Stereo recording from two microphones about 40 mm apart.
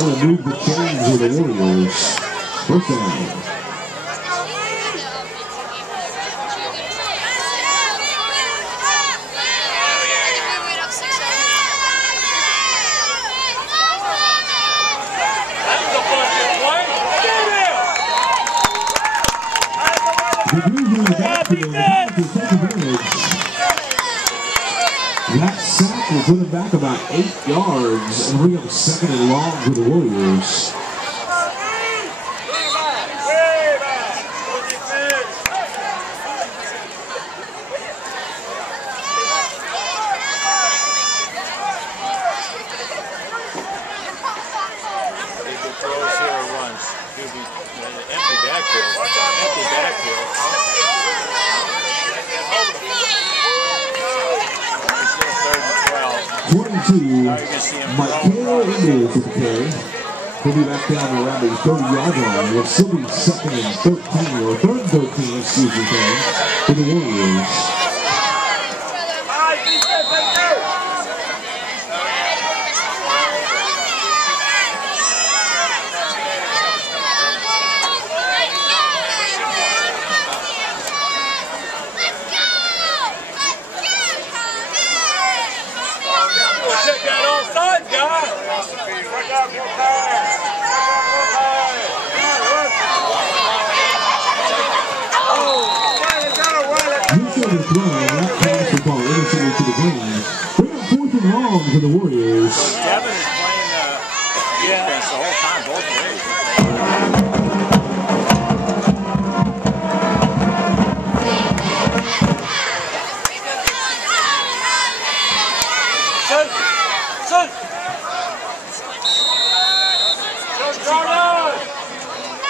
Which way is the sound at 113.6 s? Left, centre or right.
Right.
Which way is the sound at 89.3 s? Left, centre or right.
Right.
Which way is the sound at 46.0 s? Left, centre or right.
Right.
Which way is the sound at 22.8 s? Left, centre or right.
Right.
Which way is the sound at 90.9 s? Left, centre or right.
Right.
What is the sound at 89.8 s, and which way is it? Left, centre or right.
Run, right.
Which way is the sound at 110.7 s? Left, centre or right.
Left.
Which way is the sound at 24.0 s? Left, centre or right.
Centre.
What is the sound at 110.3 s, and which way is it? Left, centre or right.
Music, left.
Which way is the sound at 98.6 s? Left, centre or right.
Centre.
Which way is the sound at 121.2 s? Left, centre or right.
Right.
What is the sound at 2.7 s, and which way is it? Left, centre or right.
Speech, centre.